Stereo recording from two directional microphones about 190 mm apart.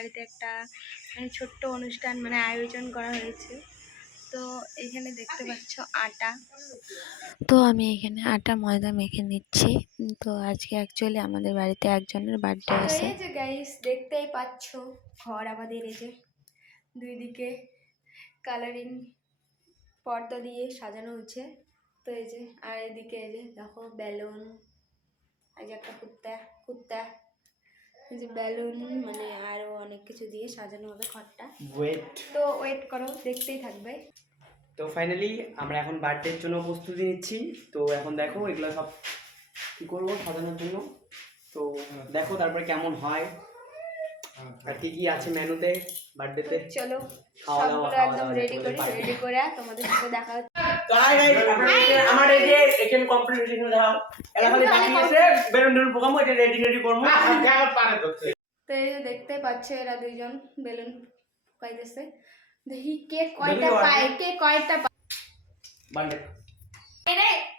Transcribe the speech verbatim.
বাড়িতে একটা মানে ছোট্ট অনুষ্ঠান মানে আয়োজন করা হয়েছে। তো এখানে দেখতে পাচ্ছ আটা, তো আমি এখানে আটা ময়দা মেখে নিচ্ছি। তো আজকে অ্যাকচুয়ালি আমাদের বাড়িতে একজনের বার্থডে আছে। এই যে গাইস দেখতেই পাচ্ছ ঘর আমাদের, এই যে দুই দিকে কালারিং পর্দা দিয়ে সাজানো হচ্ছে। তো এই যে আর এদিকে এই যে দেখো বেলুন, এই যে একটা কুত্তা কুত্তা এই যে বেলুন মানে আরো অনেক কিছু দিয়ে সাজানো হবে ঘরটা। ওয়েট তো ওয়েট করো, দেখতেই থাকবে। তো ফাইনালি আমরা এখন বার্থডের জন্য প্রস্তুতি নিচ্ছি। তো এখন দেখো এগুলো সব কি করবো সাজানোর জন্য। তো দেখো তারপরে কেমন হয় আর কি কি আছে মেনুতে বার্থডেতে। চলো সবগুলো একদম রেডি করি, রেডি করে তোমাদের সাথে দেখা হচ্ছে। তো হাই গাইস, আমার এই যে এখানে কমপ্লিট হয়ে গেছে, দাও এলা খালি বাকি আছে বেলুনের প্রোগ্রাম, এটা রেডি রেডি করব। আর জায়গা পারে করতে। তো এই যে দেখতে পাচ্ছ এরা দুইজন বেলুন পাইতেছে। দেখি কে কয়টা পায়, কে কয়টা পায়। বান্ডে এরে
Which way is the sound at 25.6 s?
10° right (ahead or behind).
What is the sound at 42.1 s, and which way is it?
Speech, 25° right (ahead or behind).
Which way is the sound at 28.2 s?
20° right (ahead or behind).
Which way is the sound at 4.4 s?
15° left (ahead or behind).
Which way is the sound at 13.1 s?
5° right (ahead or behind).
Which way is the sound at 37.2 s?
15° right (ahead or behind).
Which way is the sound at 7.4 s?
55° left (ahead or behind).